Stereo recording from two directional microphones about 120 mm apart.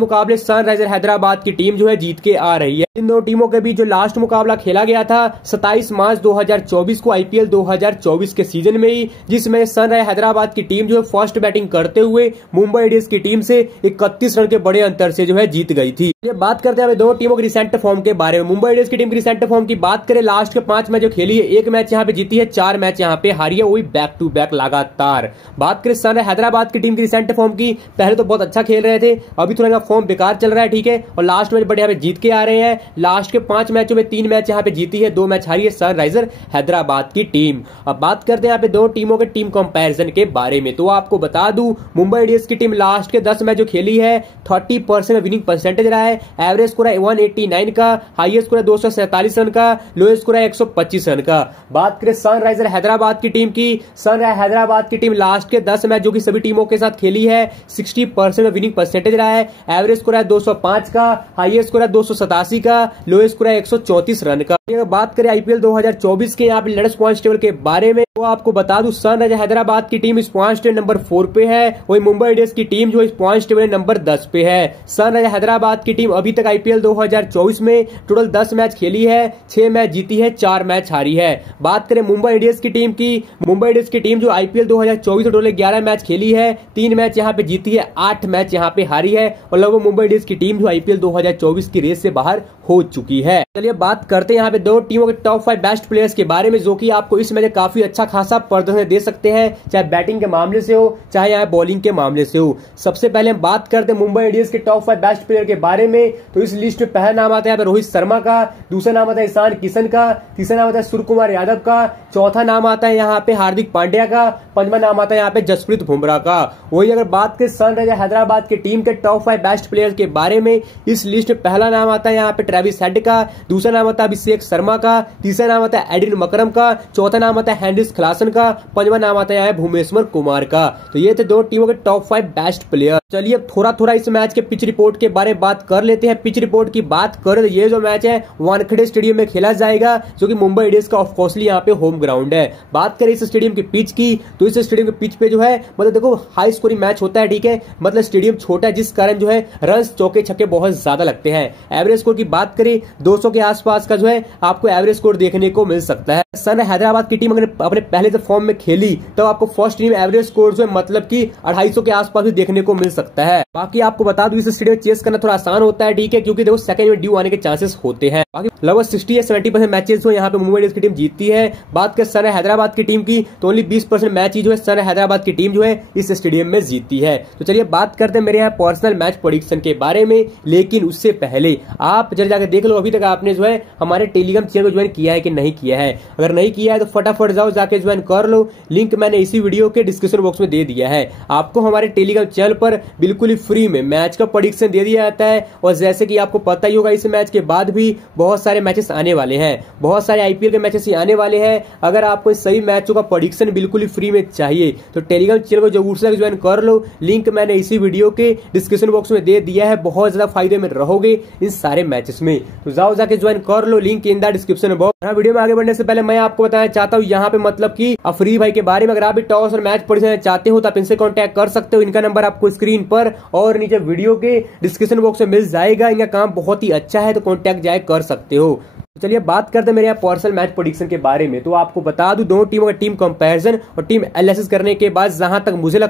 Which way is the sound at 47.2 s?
40° right (ahead or behind).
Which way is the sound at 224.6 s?
30° right (ahead or behind).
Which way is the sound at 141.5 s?
40° right (ahead or behind).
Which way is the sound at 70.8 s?
40° right (ahead or behind).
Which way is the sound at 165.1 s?
35° right (ahead or behind).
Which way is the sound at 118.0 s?
30° right (ahead or behind).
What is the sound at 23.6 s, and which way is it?
Speech, 40° right (ahead or behind).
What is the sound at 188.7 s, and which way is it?
Speech, 35° right (ahead or behind).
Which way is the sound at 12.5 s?
25° right (ahead or behind).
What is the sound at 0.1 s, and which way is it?
Speech, 35° right (ahead or behind).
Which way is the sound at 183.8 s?
35° right (ahead or behind).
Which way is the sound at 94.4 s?
35° right (ahead or behind).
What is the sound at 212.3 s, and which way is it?
A man's voice, 30° right (ahead or behind).